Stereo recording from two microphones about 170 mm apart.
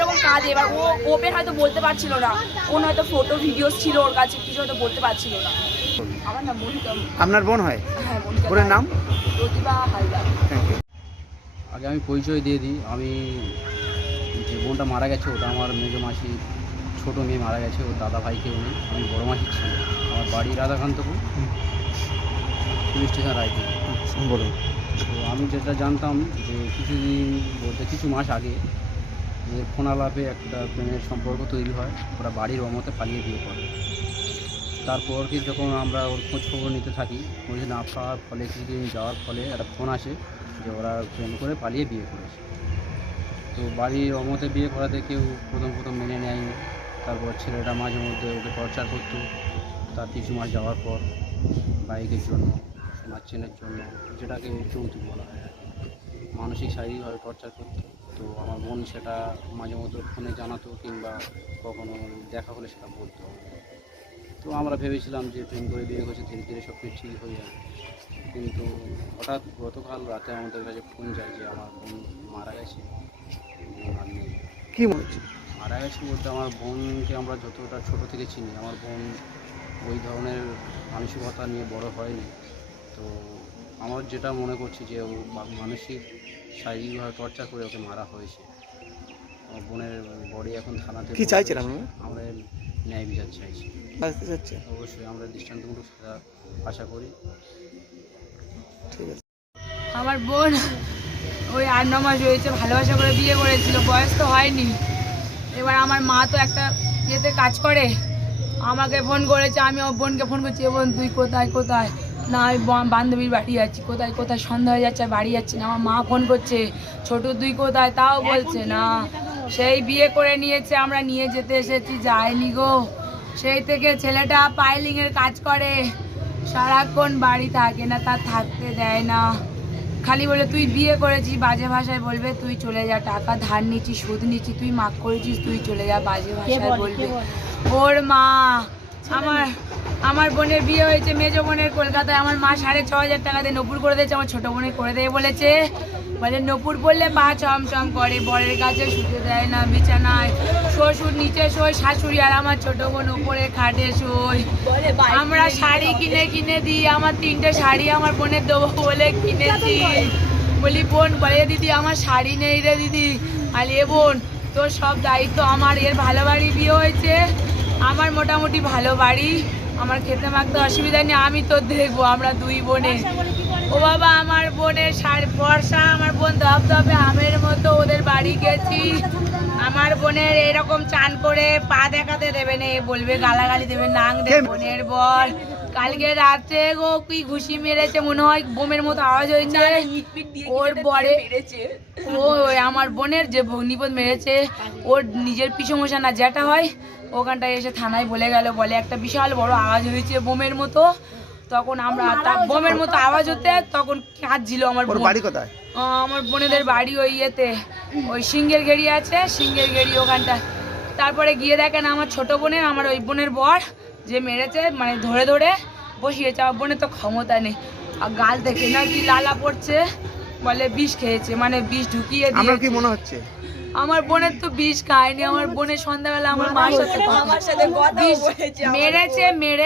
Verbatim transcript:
এরকম কাজ এবার ও ওপেন হয়তো বলতে পারছিল না, ওর হয়তো ফটো ভিডিওস ছিল ওর কাছে, কিছু হয়তো বলতে পারছিল না। আমার নাম মনিকা। আপনার বোন হয়? হ্যাঁ মনিকা। ওর নাম প্রতিভা হালদার। আগে আমি পরিচয় দিয়ে দিই, আমি যে বোনটা মারা গেছে ওটা আমার মেজো মাসি ছোটো মেয়ে মারা গেছে, ওর দাদা ভাই কেউ নেই, আমি বড়ো মাসির ছিল। আমার বাড়ি রাধাকান্তপুর, পুলিশ স্টেশন রায়পুর। বলুন। তো আমি যেটা জানতাম যে কিছুদিন বলতে কিছু মাস আগে যে ফোন আলাপে একটা প্রেমের সম্পর্ক তৈরি হয়, ওরা বাড়ির অমতে পালিয়ে বিয়ে করে। তারপর কি যখন আমরা ওর খোঁজ খবর নিতে থাকি, খোঁজ না পাওয়ার ফলে কিছুদিন যাওয়ার ফলে একটা ফোন আসে যে ওরা প্রেম করে পালিয়ে বিয়ে করেছে। তো বাড়ির অমতে বিয়ে করাতে কেউ প্রথম প্রথম মেনে নেয়নি। তারপর ছেলেটা মাঝে মধ্যে ওকে টর্চার করতো। তার কিছু মাস যাওয়ার পর বাইকের জন্য, সোনার চেনের জন্য, যেটাকে যৌতুক বলা হয়, মানসিক শারীরিকভাবে টর্চার করতো। তো আমার বোন সেটা মাঝে মধ্যে ফোনে জানাতো কিংবা কখনো দেখা হলে সেটা বলতো। তো আমরা ভেবেছিলাম যে প্রেম করে বিয়ে করছে, ধীরে ধীরে সব কিছু ঠিক হয়ে যাবে। কিন্তু হঠাৎ গতকাল রাতে আমাদের কাছে ফোন যায় যে আমার বোন মারা গেছে। আমি কী বলছি মারা গেছে বলতে, আমার বোনকে আমরা যতটা ছোটো থেকে চিনি, আমার বোন ওই ধরনের মানসিকতা নিয়ে বড় হয়নি। তো আমার যেটা মনে করছি যে ও মানসিক শারীরিকভাবে টর্চার করে ওকে মারা হয়েছে। আমার বোনের বডি এখন থানাতে। কি চাইছেন আপনারা? আমরা ন্যায় বিচার চাইছি। অবশ্যই আমরা দৃষ্টান্তমূলক সাজা আশা করি। ঠিক আছে। আমার বোন ওই আট ন মাস হয়েছে ভালোবাসা করে বিয়ে করেছিল, বয়স তো হয়নি। এবার আমার মা তো একটা ইয়েতে কাজ করে, আমাকে ফোন করেছে, আমি ওর বোনকে ফোন করছি, বোন তুই কোথায় কোথায়? না আমি বান্ধবীর বাড়ি যাচ্ছি। কোথায় কোথায়? সন্ধ্যা হয়ে যাচ্ছে, বাড়ি যাচ্ছি না। আমার মা ফোন করছে, ছোটু তুই কোথায়? তাও বলছে না। সেই বিয়ে করে নিয়েছে, আমরা নিয়ে যেতে এসেছি, যায়নি গো। সেই থেকে ছেলেটা পাইলিংয়ের কাজ করে, সারাক্ষণ বাড়ি থাকে না, তার থাকতে দেয় না। খালি বলে তুই বিয়ে করেছিস, বাজে ভাষায় বলবে তুই চলে যা, টাকা ধার নিচ্ছিস, সুদ নিচ্ছিস, তুই মাফ করেছিস, তুই চলে যা, বাজে ভাষায় বলবে। ওর মা আমার আমার বোনের বিয়ে হয়েছে মেজো বোনের কলকাতায়, আমার মা সাড়ে ছ হাজার টাকা দিয়ে নপুর করে দিয়েছে, আমার ছোটো বোনের করে দেয় বলেছে। বলে নপুর পড়লে পা চমচম করে, বরের কাছে শুতে দেয় না বিছানায়, শ্বশুর নিচে শোয়, শাশুড়ি আর আমার ছোটো বোন ওপরে খাটে শোয়। আমরা শাড়ি কিনে কিনে দিই, আমার তিনটে শাড়ি আমার বোনের দেবো বলে কিনেছি। বলি বোন, বলে দিদি আমার শাড়ি নেই রে দিদি। আলি এ বোন তোর সব দায়িত্ব আমার, এর ভালো বাড়ি বিয়ে হয়েছে, আমার মোটামুটি ভালো বাড়ি, আমার খেতে মাখতে অসুবিধা নেই, আমি তো দেখবো। আমরা দুই বোনে, ও বাবা আমার বোনের শাড়ি বর্ষা, আমার বোন ধপ ধপে আমের মতো ওদের বাড়ি গেছি। আমার বোনের এরকম চান করে পা দেখাতে দেবে না, বলবে গালাগালি দেবে, নাং দেবে। বোনের বর কালকে রাত্রে গো কি ঘুষি মেরেছে, মনে হয় বোমের মতো আওয়াজ হয়েছে। ওর বরে ও আমার বোনের যে ভগ্নিপদ মেরেছে, ওর নিজের পিছমশা না যেটা হয় ওখানটায় এসে থানায় বলে গেল, বলে একটা বিশাল বড় আওয়াজ হয়েছে বোমের মতো। তখন আমরা বোমের মতো আওয়াজ হতে তখন কাঁদছিল আমার বোন। বাড়ি কোথায়? আমার বোনেদের বাড়ি ওই ইয়েতে, ওই সিঙ্গের ঘেড়ি আছে, সিঙ্গের ঘেড়ি ওখানটা। তারপরে গিয়ে দেখেন আমার ছোট বোনের, আমার ওই বোনের বর যে মেরেছে, মানে ধরে ধরে বসিয়েছে। আমার বোনের তো ক্ষমতা নেই, আর গাল থেকে না কি লালা পড়ছে, বলে বিষ খেয়েছে, মানে বিষ ঢুকিয়ে দিয়ে। কি মনে হচ্ছে? আমার বোনের তো বিষ খায়নি, আমার বোনের সন্ধ্যাবেলা আমার মার সাথে বিষ মেরেছে, মেরে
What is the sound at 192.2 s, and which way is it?
A man's voice, 10° right (ahead or behind).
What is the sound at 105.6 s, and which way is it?
Speech, 10° right (ahead or behind).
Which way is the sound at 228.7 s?
5° right (ahead or behind).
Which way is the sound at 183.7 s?
10° right (ahead or behind).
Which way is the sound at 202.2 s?
15° right (ahead or behind).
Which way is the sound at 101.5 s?
5° right (ahead or behind).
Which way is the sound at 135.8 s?
5° right (ahead or behind).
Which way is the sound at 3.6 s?
10° right (ahead or behind).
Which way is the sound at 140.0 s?
5° right (ahead or behind).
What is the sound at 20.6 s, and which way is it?
Speech, centre (ahead or behind).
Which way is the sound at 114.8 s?
Centre (ahead or behind).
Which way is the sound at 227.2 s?
80° right.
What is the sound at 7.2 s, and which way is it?
Speech, 15° right (ahead or behind).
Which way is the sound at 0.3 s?
Centre (ahead or behind).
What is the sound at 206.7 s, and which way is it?
Speech, 5° right (ahead or behind).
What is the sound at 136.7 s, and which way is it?
Speech, 25° right (ahead or behind).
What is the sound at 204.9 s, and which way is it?
A man's voice, 15° right (ahead or behind).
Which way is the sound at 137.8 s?
10° right (ahead or behind).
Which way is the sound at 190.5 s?
10° right (ahead or behind).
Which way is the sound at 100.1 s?
5° right (ahead or behind).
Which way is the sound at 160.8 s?
5° right (ahead or behind).